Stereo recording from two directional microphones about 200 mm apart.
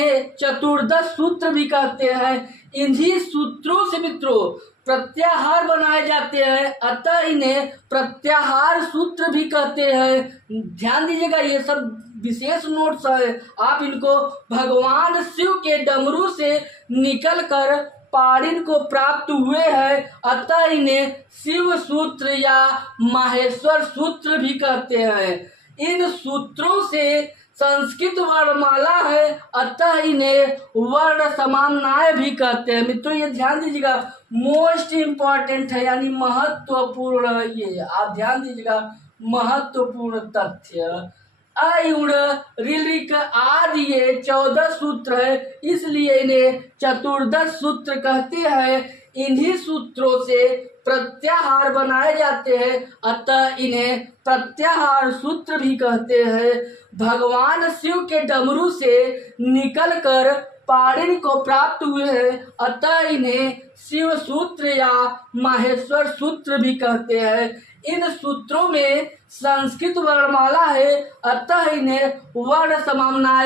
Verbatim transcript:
चतुर्दश सूत्र भी कहते हैं। इन्हीं सूत्रों से मित्रों प्रत्याहार बनाए जाते हैं, अतः इन्हें प्रत्याहार सूत्र भी कहते हैं। ध्यान दीजिएगा, ये सब विशेष नोट्स है, आप इनको भगवान शिव के डमरू से निकलकर पारिन को प्राप्त हुए हैं, अतः इन्हें शिव सूत्र या माहेश्वर सूत्र भी कहते हैं। इन सूत्रों से संस्कृत वर्णमाला है, अतः इन्हें वर्ण समानाएं भी कहते हैं। मित्रों ये ध्यान दीजिएगा, मोस्ट इम्पॉर्टेंट है, यानी महत्वपूर्ण, ये आप ध्यान दीजिएगा, महत्वपूर्ण तथ्य। अयुण ऋलिक आदि ये चौदह सूत्र है, इसलिए इन्हें चतुर्दश सूत्र कहते हैं। इन्हीं सूत्रों से प्रत्याहार बनाए जाते हैं, अतः इन्हें प्रत्याहार सूत्र भी कहते हैं। भगवान शिव के डमरू से निकलकर पारिन को प्राप्त हुए हैं, अतः इन्हें शिव सूत्र या माहेश्वर सूत्र भी कहते हैं। इन सूत्रों में संस्कृत वर्णमाला है, अतः इन्हें वर्ण समानाएं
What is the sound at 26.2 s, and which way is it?
Speech, 25° right (ahead or behind).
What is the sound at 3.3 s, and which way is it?
Speech, 35° right (ahead or behind).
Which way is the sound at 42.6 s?
30° right (ahead or behind).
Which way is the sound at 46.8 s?
10° right (ahead or behind).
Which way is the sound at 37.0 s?
15° right (ahead or behind).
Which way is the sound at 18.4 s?
10° right (ahead or behind).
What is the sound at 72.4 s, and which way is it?
Speech, 5° right (ahead or behind).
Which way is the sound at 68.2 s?
20° right (ahead or behind).